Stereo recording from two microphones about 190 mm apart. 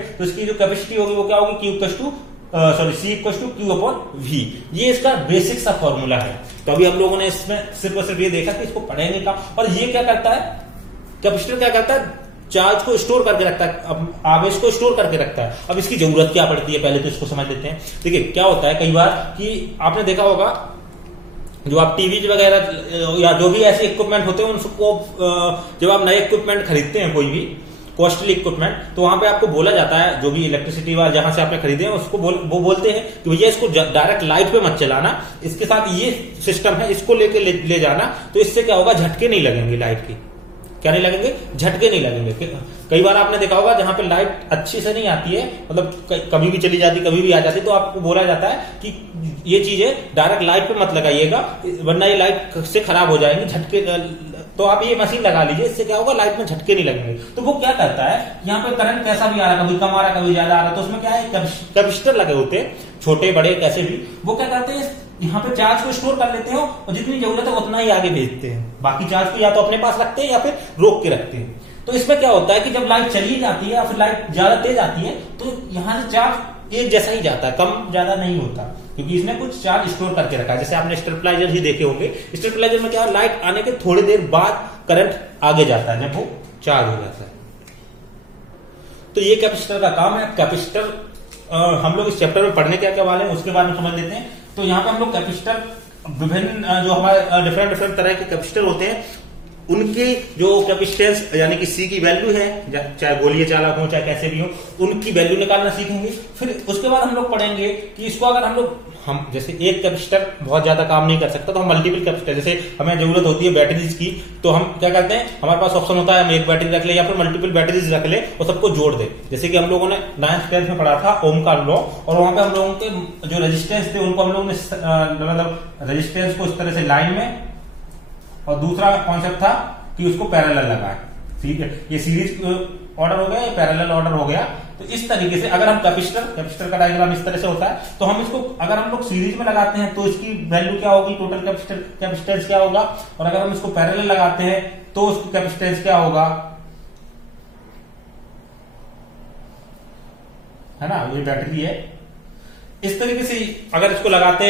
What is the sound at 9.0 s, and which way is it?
A man's voice, 30° right (ahead or behind).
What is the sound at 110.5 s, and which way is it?
A man's voice, 30° right (ahead or behind).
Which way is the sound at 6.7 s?
50° right (ahead or behind).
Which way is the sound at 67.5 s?
30° right (ahead or behind).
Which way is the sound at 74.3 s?
25° right (ahead or behind).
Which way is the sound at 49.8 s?
35° right (ahead or behind).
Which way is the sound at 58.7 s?
25° right (ahead or behind).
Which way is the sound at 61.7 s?
35° right (ahead or behind).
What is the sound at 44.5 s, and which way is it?
A man's voice, 30° right (ahead or behind).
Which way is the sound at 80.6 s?
35° right (ahead or behind).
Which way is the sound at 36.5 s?
35° right (ahead or behind).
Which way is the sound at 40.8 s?
35° right (ahead or behind).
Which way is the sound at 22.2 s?
30° right (ahead or behind).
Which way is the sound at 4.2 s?
35° right (ahead or behind).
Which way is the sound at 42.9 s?
40° right (ahead or behind).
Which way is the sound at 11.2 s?
40° right (ahead or behind).